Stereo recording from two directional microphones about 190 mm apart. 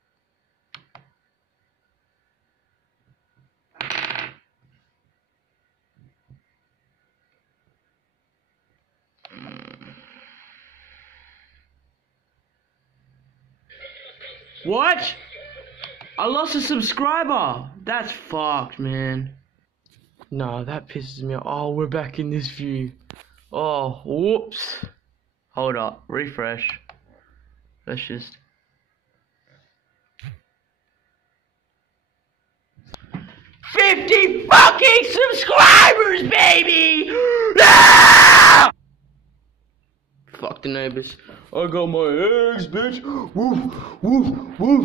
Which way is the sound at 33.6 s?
15° left (ahead or behind).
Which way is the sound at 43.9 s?
40° left (ahead or behind).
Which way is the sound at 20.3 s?
Centre (ahead or behind).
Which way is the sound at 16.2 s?
20° left (ahead or behind).